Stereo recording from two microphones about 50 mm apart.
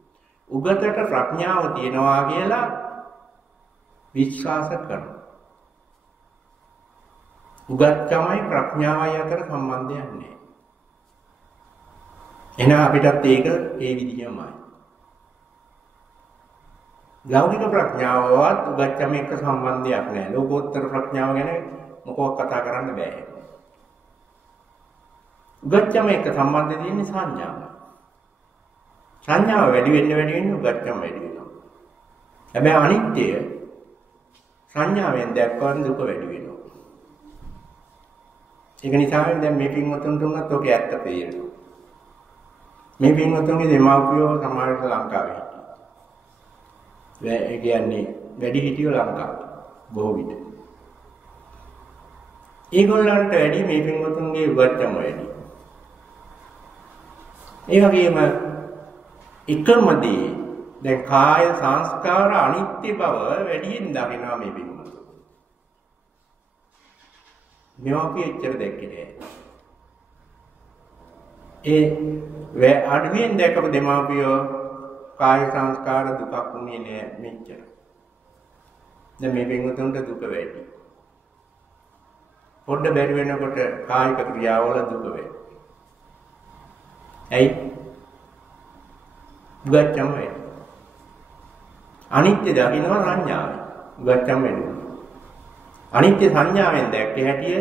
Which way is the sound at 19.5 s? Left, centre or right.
Left.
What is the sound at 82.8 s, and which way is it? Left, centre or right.
Speech, left.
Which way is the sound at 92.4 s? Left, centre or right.
Left.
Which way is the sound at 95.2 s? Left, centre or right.
Left.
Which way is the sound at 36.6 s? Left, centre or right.
Left.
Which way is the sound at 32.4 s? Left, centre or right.
Left.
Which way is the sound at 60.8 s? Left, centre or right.
Left.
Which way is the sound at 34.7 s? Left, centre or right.
Left.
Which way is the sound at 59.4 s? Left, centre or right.
Left.